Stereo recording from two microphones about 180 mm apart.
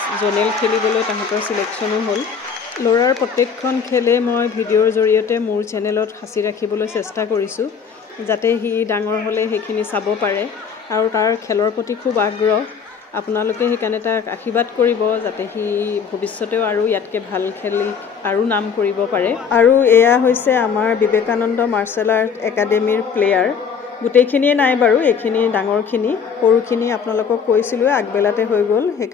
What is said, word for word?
zonal খেলিবলৈ তাহাঁতৰ সিলেকশনো হ'ল লৰাৰ প্ৰত্যেকখন খেলে মই ভিডিঅ'ৰ জৰিয়তে মোৰ চেনেলত হাসি ৰাখিবলৈ চেষ্টা কৰিছো যাতে হি ডাঙৰ হলে হেখিনি চাব পাৰে আৰু তাৰ খেলৰ প্ৰতি খুব আগ্ৰহ আপোনালোকে হেকানে তাক আশীৰ্বাদ কৰিব যাতে হি ভৱিষ্যতেও আৰু ইয়াতকে ভাল খেলি আৰু নাম কৰিব পাৰে আৰু এয়া হৈছে আমাৰ বিবেকানন্দ মাৰ্শাল আৰ্ট একাডেমিৰ প্লেয়াৰ গুটেইখিনিয়ে নাই বাৰু এখিনি ডাঙৰখিনি সৰুখিনি আপোনালোকক কৈছিলো আগবেলাতে হৈ গ'ল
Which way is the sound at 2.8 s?
20° left (ahead or behind).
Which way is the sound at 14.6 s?
10° left (ahead or behind).